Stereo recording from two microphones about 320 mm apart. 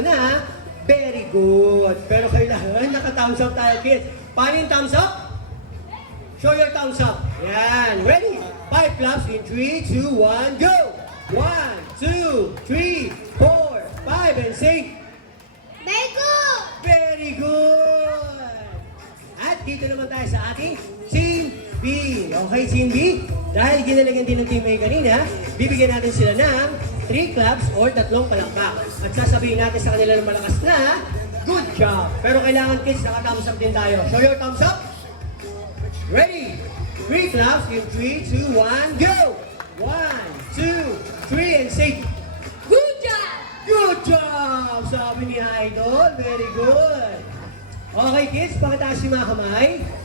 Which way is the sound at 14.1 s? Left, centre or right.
Right.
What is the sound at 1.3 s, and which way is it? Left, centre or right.
Speech, right.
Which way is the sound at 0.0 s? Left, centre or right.
Right.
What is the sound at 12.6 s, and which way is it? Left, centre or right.
Speech, right.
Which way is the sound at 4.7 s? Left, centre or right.
Right.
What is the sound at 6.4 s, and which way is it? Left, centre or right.
A man's voice, right.